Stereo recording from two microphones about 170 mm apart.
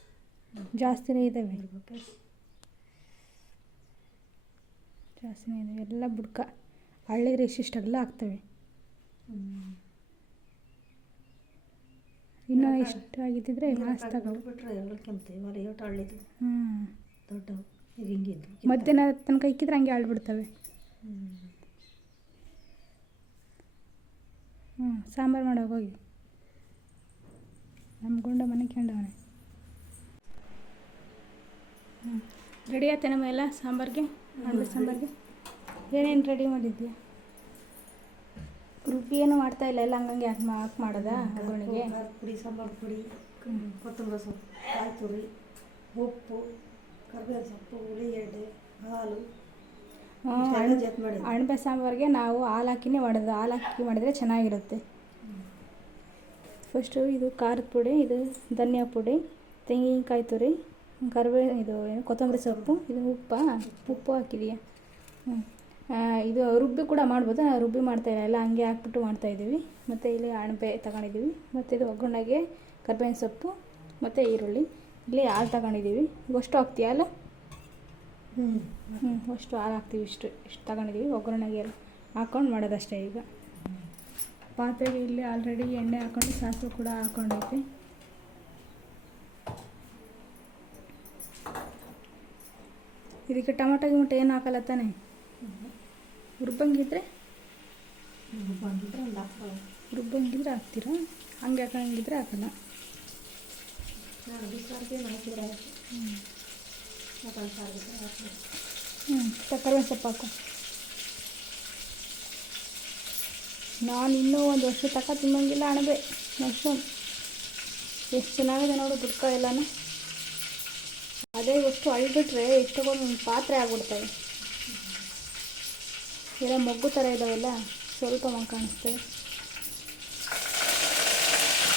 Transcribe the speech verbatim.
ಜಾಸ್ತಿನೇ ಇದ್ದಾವೆ ಜಾಸ್ತಿನೇ ಇದ್ದಾವೆ ಎಲ್ಲ ಬುಡ್ಕ ಹಳ್ಳಿದ್ರೆ ಇಷ್ಟಿಷ್ಟೆಲ್ಲ ಆಗ್ತವೆ. ಇನ್ನೂ ಇಷ್ಟ ಆಗಿದ್ದಿದ್ರೆ ಲಾಸ್ಟ್ ತಗೊಬಿಟ್ರೆ ಎಲ್ಲ ಕೆಮ್ತವೆ ಮರ ಏಟು ಹಳ್ಳಿದು ಹ್ಞೂ ದೊಡ್ಡವು ಈಗ ಹಿಂಗಿದ್ದು ಮಧ್ಯಾಹ್ನ ತನಕ ಇಕ್ಕಿದ್ರೆ ಹಂಗೆ ಆಳ್ಬಿಡ್ತವೆ. ಹ್ಞೂ ಸಾಂಬಾರು ಮಾಡೋಕೆ ಹೋಗಿ ನಮ್ಮ ಗುಂಡ ಮನೆ ಕೆಂಡವನೆ. ಹ್ಞೂ ರೆಡಿ ಆಯ್ತಾ ನಮ್ಮ ಎಲ್ಲ ಸಾಂಬಾರಿಗೆ ಅನ್ನ ಸಾಂಬಾರಿಗೆ ಏನೇನು ರೆಡಿ ಮಾಡಿದ್ಯಾ? ರುಬ್ಬಿ ಏನು ಮಾಡ್ತಾಯಿಲ್ಲ ಎಲ್ಲ ಹಂಗಂಗೆ ಹಾಕಿ ಹಾಕಿ ಮಾಡೋದಾ ಒಗ್ಗರಣೆಗೆ? ಪುಡಿ ಸಾಂಬಾರು ಪುಡಿ ಕೊತ್ತಂಬರಿ ಸೊಪ್ಪು ಕಾಯಿ ತುರಿ ಉಪ್ಪು ಕರಿಬೇವು ಸೊಪ್ಪು ಉಳ್ಳಿಗಡ್ಡೆ ಹಾಲು ಅಣಬೆ ಸಾಂಬಾರಿಗೆ ನಾವು ಹಾಲು ಹಾಕಿನೇ ಮಾಡೋದು. ಹಾಲು ಹಾಕಿ ಮಾಡಿದರೆ ಚೆನ್ನಾಗಿರುತ್ತೆ. ಫಸ್ಟು ಇದು ಖಾರದ ಪುಡಿ, ಇದು ಧನಿಯಾ ಪುಡಿ, ತೆಂಗಿನಕಾಯಿ ತುರಿ, ಕರಿಬೇ ಇದು ಏನು ಕೊತ್ತಂಬರಿ ಸೊಪ್ಪು, ಇದು ಉಪ್ಪು ಉಪ್ಪು ಹಾಕಿದೀಯ. ಹ್ಞೂ ಇದು ರುಬ್ಬಿ ಕೂಡ ಮಾಡ್ಬೋದು. ರುಬ್ಬಿ ಮಾಡ್ತಾಯಿಲ್ಲ ಎಲ್ಲ ಹಂಗೆ ಹಾಕ್ಬಿಟ್ಟು ಮಾಡ್ತಾಯಿದ್ದೀವಿ. ಮತ್ತು ಇಲ್ಲಿ ಅಣಬೆ ತಗೊಂಡಿದ್ದೀವಿ. ಮತ್ತು ಇದು ಒಗ್ಗರಣೆಗೆ ಕರಿಬೇವಿನ ಸೊಪ್ಪು ಮತ್ತು ಈರುಳ್ಳಿ. ಇಲ್ಲಿ ಹಾಲು ತಗೊಂಡಿದ್ದೀವಿ. ಅಷ್ಟು ಹಾಕ್ತೀಯ ಅಲ್ಲ? ಹ್ಞೂ ಹ್ಞೂ ಅಷ್ಟು ಹಾಲು ಹಾಕ್ತೀವಿ. ಇಷ್ಟು ಇಷ್ಟು ತಗೊಂಡಿದ್ದೀವಿ. ಒಗ್ಗರಣೆಗೆ ಹಾಕ್ಕೊಂಡು ಮಾಡೋದಷ್ಟೇ. ಈಗ ಪಾತ್ರೆಗೆ ಇಲ್ಲಿ ಆಲ್ರೆಡಿ ಎಣ್ಣೆ ಹಾಕ್ಕೊಂಡು ಸಾಸಿವೆ ಕೂಡ ಹಾಕ್ಕೊಂಡೈತೆ. ಇದಕ್ಕೆ ಟೊಮಟೊ ಗಿಮಟೊ ಏನು ಹಾಕಲ್ಲ ತಾನೆ? ರುಬ್ಬಂಗಿದ್ರೆ ರುಬ್ಬಂಗಿದ್ರೆ ಹಾಕ್ತೀರಾ? ಹಂಗೆ ಹಾಕಂಗಿದ್ರೆ ಹಾಕಲ್ಲ. ಹ್ಞೂ ಕರಿಬೇವಿನ ಸೊಪ್ಪು ಹಾಕು. ನಾನು ಇನ್ನೂ ಒಂದು ವರ್ಷ ತಕ್ಕ ತಿನ್ನೋಂಗಿಲ್ಲ ಅಣಬೆ ಮಶ್ರೂಮ್. ಎಷ್ಟು ಚೆನ್ನಾಗಿದೆ ನೋಡು ಬುಡ್ಕ ಎಲ್ಲನೂ. ಅದೇ ಎಷ್ಟು ಅಳ್ಬಿಟ್ರೆ ಎಷ್ಟೊಂದು ಒಂದು ಪಾತ್ರೆ ಆಗ್ಬಿಡ್ತವೆ. ಎಲ್ಲ ಮೊಗ್ಗು ಥರ ಇದ್ದಾವೆಲ್ಲ ಸ್ವಲ್ಪ ಮಂಗ ಕಾಣಿಸ್ತವೆ.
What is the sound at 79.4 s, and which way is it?
Speech, 10° right (ahead or behind).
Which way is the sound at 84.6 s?
10° right (ahead or behind).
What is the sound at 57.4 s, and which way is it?
A woman's voice, 5° right (ahead or behind).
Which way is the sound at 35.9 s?
5° right (ahead or behind).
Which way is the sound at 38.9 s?
15° right (ahead or behind).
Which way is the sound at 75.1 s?
15° right (ahead or behind).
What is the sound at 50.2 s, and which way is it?
A woman's voice, 15° right (ahead or behind).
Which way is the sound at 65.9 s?
15° right (ahead or behind).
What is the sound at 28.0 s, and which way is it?
A woman's voice, 5° right (ahead or behind).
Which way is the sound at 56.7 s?
20° right (ahead or behind).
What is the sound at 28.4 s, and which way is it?
Speech, 5° left (ahead or behind).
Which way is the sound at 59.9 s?
10° right (ahead or behind).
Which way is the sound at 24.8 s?
10° right (ahead or behind).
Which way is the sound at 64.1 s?
20° right (ahead or behind).